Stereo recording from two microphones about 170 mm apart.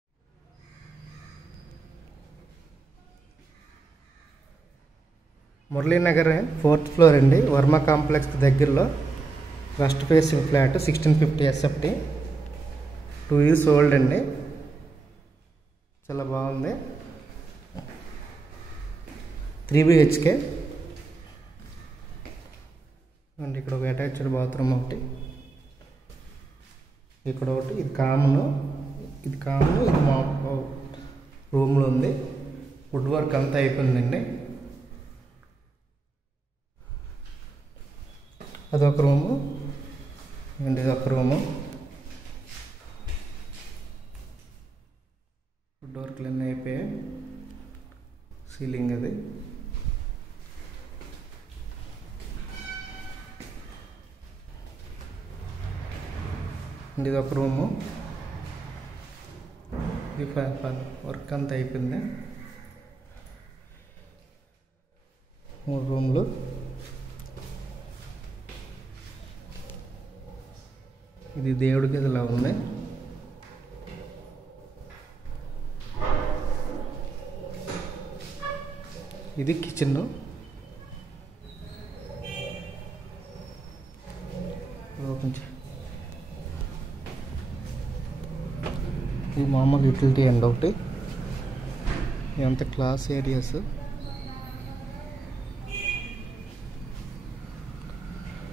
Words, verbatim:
Muralinagar fourth floor అండి, Varma complex దగ్గరలో west facing flat sixteen fifty SFT, two years old అండి, చాలా బాగుంది. త్రీ బిహెచ్కే అండ్ ఇక్కడ ఒక అటాచ్డ్ బాత్రూమ్ ఒకటి, ఇక్కడ ఒకటి, ఇది కామన్, ఇది కామన్, ఇది మా రూమ్లో ఉంది. వుడ్ వర్క్ అంతా అయిపోయిందండి. అదొక రూము అండ్ ఇదొక రూము, వుడ్ వర్క్లు అన్నీ అయిపోయాయి. సీలింగ్ అది, ఇది ఒక రూము, ఇది వర్క్ అంతా అయిపోయింది. మూడు రూమ్లు, ఇది దేవుడి గదిలా ఉంది. ఇది కిచెన్, కొంచెం ఇది మామూలు యూటిలిటీ అండ్ ఒకటి, ఇదంతా క్లాస్ ఏరియాస్.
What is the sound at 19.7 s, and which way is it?
A man's voice, 15° left (ahead or behind).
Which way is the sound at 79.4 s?
15° left (ahead or behind).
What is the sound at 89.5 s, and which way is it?
Speech, 35° left (ahead or behind).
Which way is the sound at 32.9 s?
Centre (ahead or behind).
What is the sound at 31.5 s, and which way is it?
A man's voice, 15° left (ahead or behind).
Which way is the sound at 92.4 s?
25° left (ahead or behind).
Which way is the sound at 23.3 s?
10° left (ahead or behind).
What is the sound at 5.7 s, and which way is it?
A man's voice, 10° left (ahead or behind).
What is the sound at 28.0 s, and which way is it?
A man's voice, 15° left (ahead or behind).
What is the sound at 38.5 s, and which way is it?
Speech, 20° left (ahead or behind).